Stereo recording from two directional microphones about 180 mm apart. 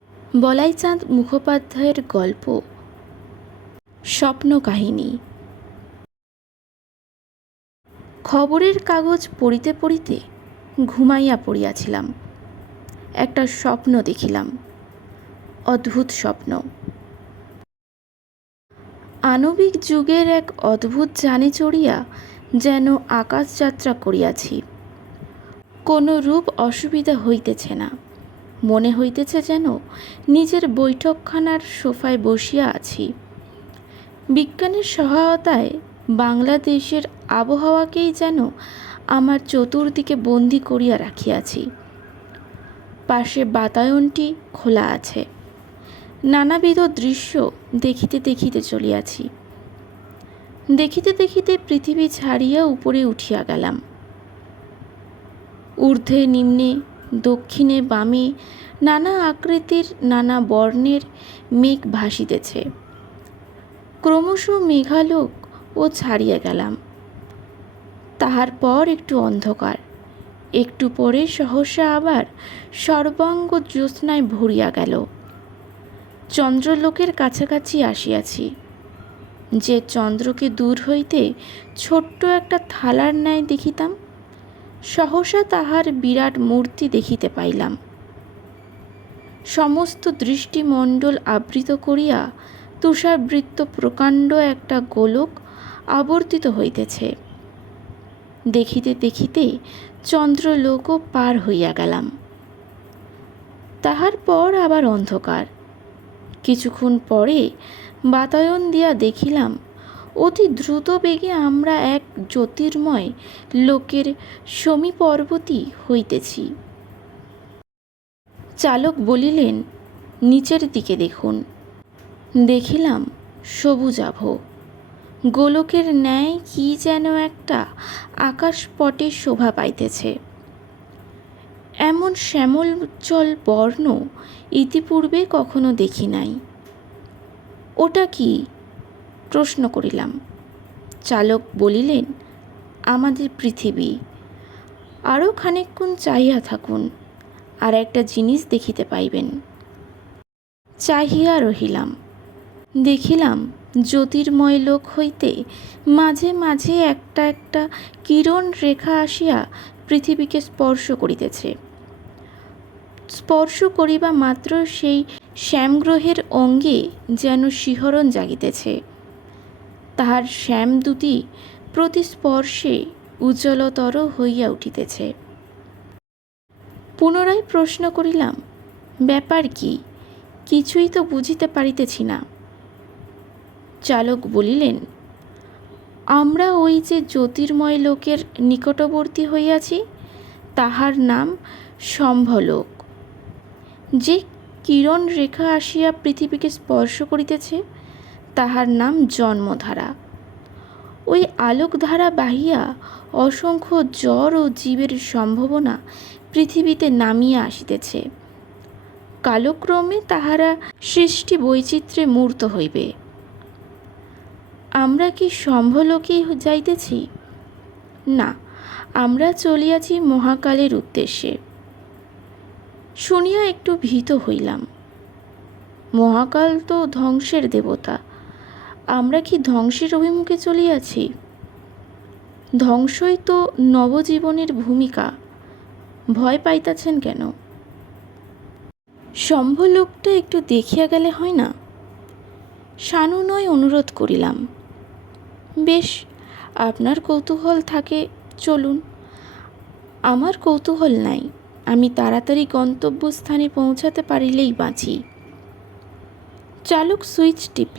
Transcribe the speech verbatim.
বলাইচাঁদ মুখোপাধ্যায়ের গল্প স্বপ্ন কাহিনী। খবরের কাগজ পড়িতে পড়িতে ঘুমাইয়া পড়িয়াছিলাম। একটা স্বপ্ন দেখিলাম, অদ্ভুত স্বপ্ন। আণবিক যুগের এক অদ্ভুত যানে চড়িয়া যেন আকাশ যাত্রা করিয়াছি। কোনো রূপ অসুবিধা হইতেছে না, মনে হইতেছে যেন নিজের বৈঠকখানার সোফায় বসিয়া আছি। বিজ্ঞানের সহায়তায় বাংলাদেশের আবহাওয়াকেই যেন আমার চতুর্দিকে বন্দি করিয়া রাখিয়াছি। পাশে বাতায়নটি খোলা আছে, নানাবিধ দৃশ্য দেখিতে দেখিতে চলিয়াছি। দেখিতে দেখিতে পৃথিবী ছাড়িয়া উপরে উঠিয়া গেলাম। ঊর্ধ্বে নিম্নে দক্ষিণে বামে নানা আকৃতির নানা বর্ণের মেঘ ভাসিতেছে। ক্রমশ মেঘালোক ও ছাড়িয়া গেলাম। তাহার পর একটু অন্ধকার, একটু পরে সহসা আবার সর্বাঙ্গ জ্যোৎস্নায় ভরিয়া গেল। চন্দ্রলোকের কাছাকাছি আসিয়াছি। যে চন্দ্রকে দূর হইতে ছোট্ট একটা থালার ন্যায় দেখিতাম, সহসা তাহার বিরাট মূর্তি দেখিতে পাইলাম। সমস্ত দৃষ্টিমণ্ডল আবৃত করিয়া তুষারবৃত্ত প্রকাণ্ড একটা গোলক আবর্তিত হইতেছে। দেখিতে দেখিতে চন্দ্রলোকও পার হইয়া গেলাম। তাহার পর আবার অন্ধকার। কিছুক্ষণ পরে বাতায়ন দিয়া দেখিলাম অতি দ্রুত বেগে আমরা এক জ্যোতির্ময় লোকের সমীপবর্তী হইতেছি। চালক বলিলেন, নিচের দিকে দেখুন। দেখিলাম সবুজাভ গোলকের ন্যায় কি যেন একটা আকাশপটে শোভা পাইতেছে। এমন শ্যামলোজ্জ্বল বর্ণ ইতিপূর্বে কখনো দেখি নাই। ওটা কি? প্রশ্ন করিলাম। চালক বলিলেন, আমাদের পৃথিবী। আরও খানিকক্ষণ চাহিয়া থাকুন, আর একটা জিনিস দেখিতে পাইবেন। চাহিয়া রহিলাম। দেখিলাম জ্যোতির্ময় লোক হইতে মাঝে মাঝে একটা একটা কিরণ রেখা আসিয়া পৃথিবীকে স্পর্শ করিতেছে। স্পর্শ করিবা মাত্র সেই শ্যামগ্রহের অঙ্গে যেন শিহরণ জাগিতেছে। তাহার শ্যাম দুটি প্রতি স্পর্শে উজ্জ্বলতর হইয়া উঠিতেছে। পুনরায় প্রশ্ন করিলাম, ব্যাপার কি? কিছুই তো বুঝিতে পারিতেছি না। চালক বলিলেন, আমরা ওই যে জ্যোতির্ময় লোকের নিকটবর্তী হইয়াছি, তাহার নাম সম্ভলোক। যে কিরণ রেখা আসিয়া পৃথিবীকে স্পর্শ করিতেছে, তাহার নাম জন্মধারা। ওই আলোকধারা বাহিয়া অসংখ্য জ্বর ও জীবের সম্ভাবনা পৃথিবীতে নামিয়া আসিতেছে। কালক্রমে তাহারা সৃষ্টি বৈচিত্র্যে মূর্ত হইবে। আমরা কি সম্ভলোকে যাইতেছি? না, আমরা চলিয়াছি মহাকালের উদ্দেশ্যে। শুনিয়া একটু ভীত হইলাম। মহাকাল তো ধ্বংসের দেবতা, আমরা কি ধ্বংসের অভিমুখে চলিয়াছি? ধ্বংসই তো নবজীবনের ভূমিকা। ভয় পাইতেছেন কেন? সম্ভলোকটা একটু দেখিয়া গেলে হয় না? সানুনয় অনুরোধ করিলাম। বেশ, আপনার কৌতূহল থাকে, চলুন। আমার কৌতূহল নাই, আমি তাড়াতাড়ি গন্তব্যস্থানে পৌঁছাতে পারিলেই বাঁচি। চালক সুইচ টিপলেন।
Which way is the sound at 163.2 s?
30° right (ahead or behind).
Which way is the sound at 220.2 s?
35° right (ahead or behind).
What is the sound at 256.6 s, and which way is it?
A woman's voice, 30° right (ahead or behind).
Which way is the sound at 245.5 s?
35° right (ahead or behind).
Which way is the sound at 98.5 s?
35° right (ahead or behind).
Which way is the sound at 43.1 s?
30° right (ahead or behind).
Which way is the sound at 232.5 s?
30° right (ahead or behind).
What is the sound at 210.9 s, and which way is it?
Speech, 35° right (ahead or behind).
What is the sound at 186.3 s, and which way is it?
A woman's voice, 30° right (ahead or behind).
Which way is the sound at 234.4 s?
25° right (ahead or behind).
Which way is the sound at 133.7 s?
20° right (ahead or behind).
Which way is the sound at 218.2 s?
40° right (ahead or behind).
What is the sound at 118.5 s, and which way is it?
Speech, 35° right (ahead or behind).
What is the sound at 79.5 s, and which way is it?
Speech, 30° right (ahead or behind).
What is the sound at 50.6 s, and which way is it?
Speech, 30° right (ahead or behind).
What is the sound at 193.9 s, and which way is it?
Speech, 35° right (ahead or behind).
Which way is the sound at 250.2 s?
35° right (ahead or behind).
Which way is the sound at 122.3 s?
25° right (ahead or behind).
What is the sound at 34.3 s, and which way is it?
A woman's voice, 30° right (ahead or behind).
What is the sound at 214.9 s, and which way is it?
Speech, 30° right (ahead or behind).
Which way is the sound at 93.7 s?
35° right (ahead or behind).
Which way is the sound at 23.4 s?
35° right (ahead or behind).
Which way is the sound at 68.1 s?
35° right (ahead or behind).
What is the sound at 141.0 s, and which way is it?
A woman's voice, 35° right (ahead or behind).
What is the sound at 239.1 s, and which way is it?
A woman's voice, 35° right (ahead or behind).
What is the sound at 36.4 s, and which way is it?
A woman's voice, 30° right (ahead or behind).